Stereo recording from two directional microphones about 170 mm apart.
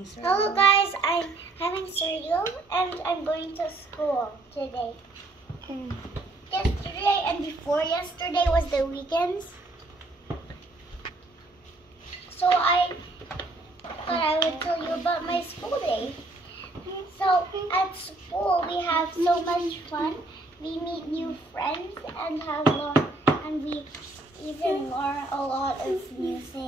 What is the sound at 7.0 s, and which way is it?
A child's voice, 15° left (ahead or behind).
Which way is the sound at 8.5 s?
5° left (ahead or behind).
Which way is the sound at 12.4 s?
30° left (ahead or behind).